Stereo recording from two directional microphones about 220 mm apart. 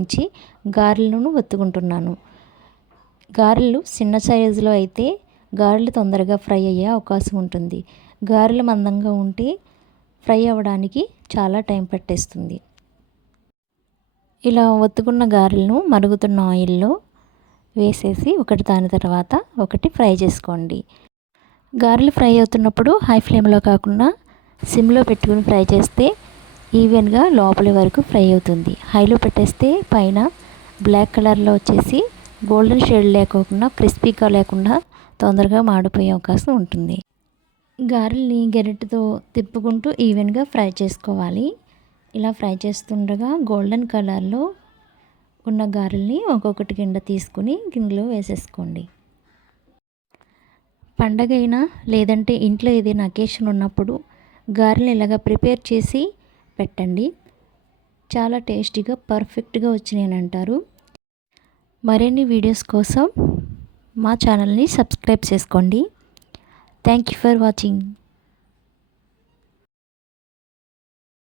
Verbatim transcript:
నుంచి గారెలను ఒత్తుకుంటున్నాను. గారెలు చిన్న సైజులో అయితే గారెలు తొందరగా ఫ్రై అయ్యే అవకాశం ఉంటుంది. గారెలు మందంగా ఉంటే ఫ్రై అవ్వడానికి చాలా టైం పట్టేస్తుంది. ఇలా ఒత్తుకున్న గారెలను మరుగుతున్న ఆయిల్లో వేసేసి ఒకటి దాని తర్వాత ఒకటి ఫ్రై చేసుకోండి. గారెలు ఫ్రై అవుతున్నప్పుడు హై ఫ్లేమ్లో కాకుండా సిమ్లో పెట్టుకుని ఫ్రై చేస్తే ఈవెన్గా లోపలి వరకు ఫ్రై అవుతుంది. హైలో పెట్టేస్తే పైన బ్లాక్ కలర్లో వచ్చేసి గోల్డెన్ షేడ్ లేకోకుండా క్రిస్పీగా లేకుండా తొందరగా మాడిపోయే అవకాశం ఉంటుంది. గారెల్ని గరిటెతో తిప్పుకుంటూ ఈవెన్గా ఫ్రై చేసుకోవాలి. ఇలా ఫ్రై చేస్తుండగా గోల్డెన్ కలర్లో ఉన్న గారెల్ని ఒక్కొక్కటి కింద తీసుకుని గిన్నెలో వేసేసుకోండి. పండగ అయినా లేదంటే ఇంట్లో ఏదైనా అకేషన్ ఉన్నప్పుడు గారెలు ఇలాగా ప్రిపేర్ చేసి పెట్టండి. చాలా టేస్టీగా పర్ఫెక్ట్గా వచ్చినాయని అంటారు. మరిన్ని వీడియోస్ కోసం మా ఛానల్ని సబ్స్క్రైబ్ చేసుకోండి. Thank you for watching.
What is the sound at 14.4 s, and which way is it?
A woman's voice, 45° right (ahead or behind).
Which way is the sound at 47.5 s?
30° right (ahead or behind).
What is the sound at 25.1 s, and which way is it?
Speech, 50° right (ahead or behind).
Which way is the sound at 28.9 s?
50° right (ahead or behind).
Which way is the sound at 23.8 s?
45° right (ahead or behind).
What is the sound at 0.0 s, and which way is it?
A woman's voice, 40° right (ahead or behind).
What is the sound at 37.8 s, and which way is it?
A woman's voice, 40° right (ahead or behind).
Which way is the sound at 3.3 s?
40° right (ahead or behind).